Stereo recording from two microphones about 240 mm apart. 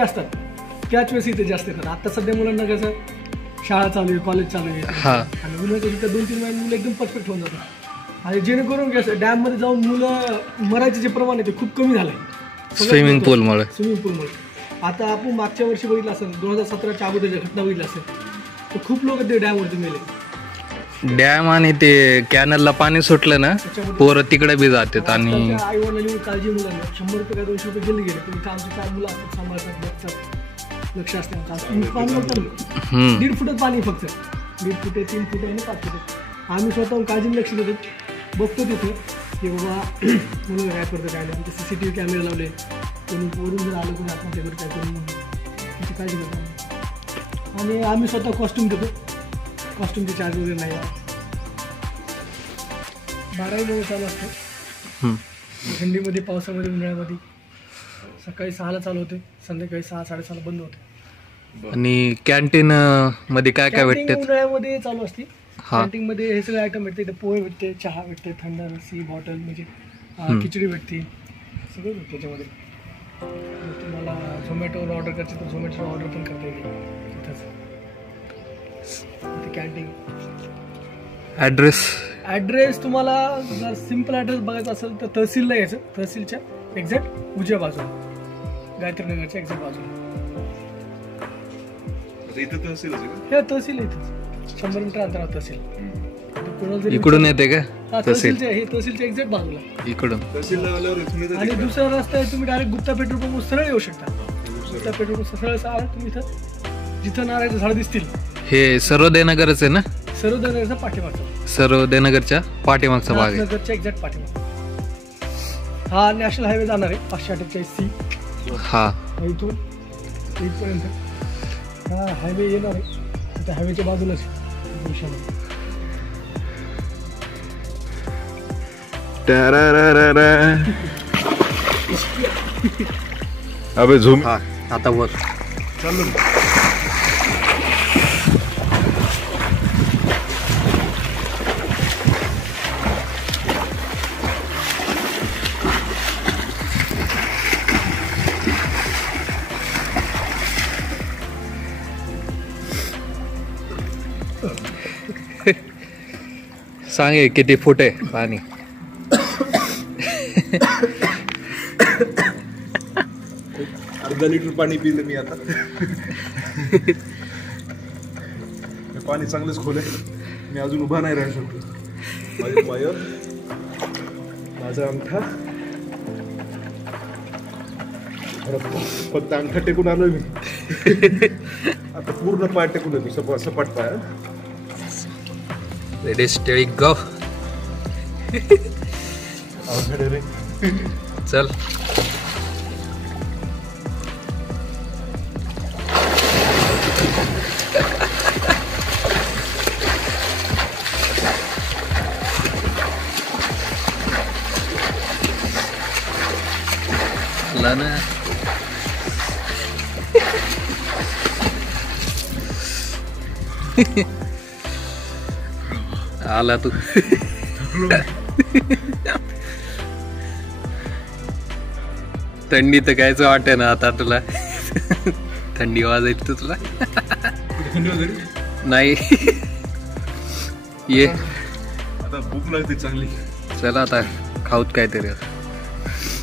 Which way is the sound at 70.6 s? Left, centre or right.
Centre.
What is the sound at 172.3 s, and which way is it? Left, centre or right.
Speech, centre.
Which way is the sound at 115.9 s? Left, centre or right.
Centre.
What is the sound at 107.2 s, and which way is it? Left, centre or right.
Speech, centre.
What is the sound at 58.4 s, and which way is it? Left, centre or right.
Speech, centre.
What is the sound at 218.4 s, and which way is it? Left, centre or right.
Music, centre.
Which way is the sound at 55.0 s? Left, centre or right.
Centre.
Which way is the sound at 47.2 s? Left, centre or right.
Centre.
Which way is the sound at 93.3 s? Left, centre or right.
Centre.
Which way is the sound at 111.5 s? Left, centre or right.
Centre.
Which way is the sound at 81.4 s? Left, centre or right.
Centre.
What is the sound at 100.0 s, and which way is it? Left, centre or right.
Speech, centre.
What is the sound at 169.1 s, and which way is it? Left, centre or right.
Speech, centre.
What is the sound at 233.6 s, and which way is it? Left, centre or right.
Speech, centre.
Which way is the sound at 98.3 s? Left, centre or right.
Centre.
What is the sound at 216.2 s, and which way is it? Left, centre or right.
A man's voice, centre.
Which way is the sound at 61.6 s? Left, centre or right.
Centre.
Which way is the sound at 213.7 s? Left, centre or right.
Centre.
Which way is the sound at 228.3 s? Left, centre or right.
Centre.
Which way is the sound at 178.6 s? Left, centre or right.
Centre.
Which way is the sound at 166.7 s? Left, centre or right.
Centre.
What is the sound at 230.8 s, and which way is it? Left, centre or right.
Speech, centre.